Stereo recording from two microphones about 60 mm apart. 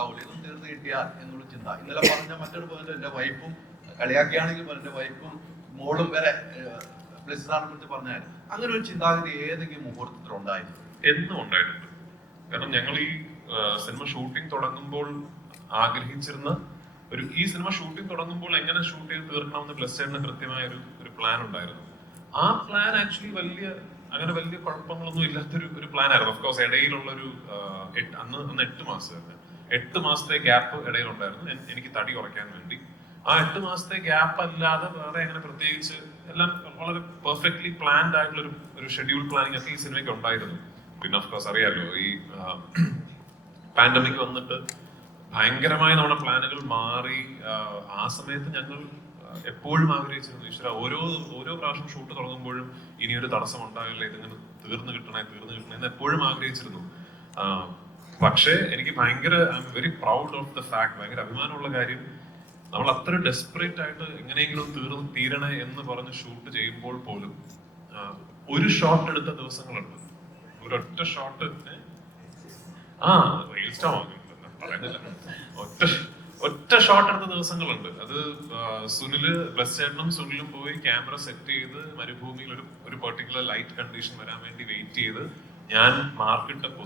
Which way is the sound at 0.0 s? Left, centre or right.
Right.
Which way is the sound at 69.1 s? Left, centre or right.
Right.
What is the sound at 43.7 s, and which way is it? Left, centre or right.
A man's voice, right.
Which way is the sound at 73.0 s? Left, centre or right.
Right.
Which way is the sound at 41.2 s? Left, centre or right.
Right.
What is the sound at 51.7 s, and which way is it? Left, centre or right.
A man's voice, centre.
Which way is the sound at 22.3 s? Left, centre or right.
Right.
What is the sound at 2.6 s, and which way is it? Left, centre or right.
A man's voice, right.